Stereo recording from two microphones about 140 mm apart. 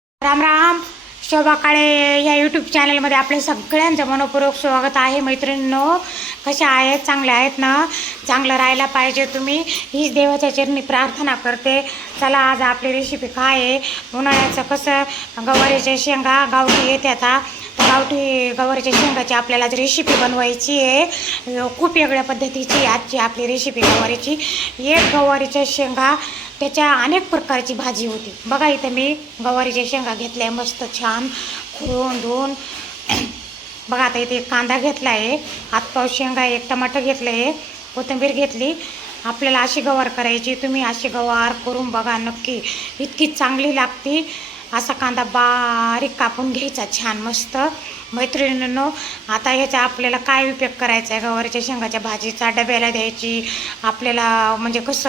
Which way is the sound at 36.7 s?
Centre (ahead or behind).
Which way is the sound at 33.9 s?
Centre (ahead or behind).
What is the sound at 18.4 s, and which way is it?
A woman's voice, centre (ahead or behind).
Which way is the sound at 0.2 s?
15° right (ahead or behind).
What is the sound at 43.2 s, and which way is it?
A woman's voice, centre (ahead or behind).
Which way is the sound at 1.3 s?
Centre (ahead or behind).